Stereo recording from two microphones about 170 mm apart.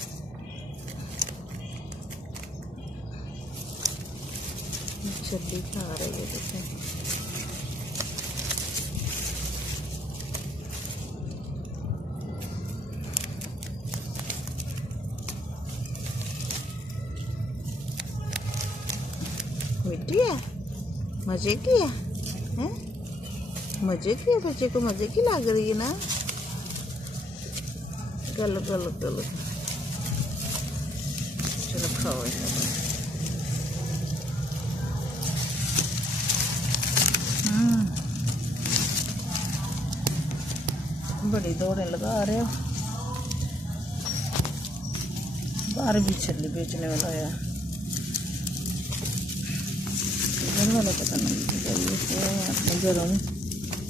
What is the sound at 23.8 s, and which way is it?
Speech, 25° left (ahead or behind).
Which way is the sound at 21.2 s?
25° left (ahead or behind).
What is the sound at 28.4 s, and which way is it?
Speech, 25° left (ahead or behind).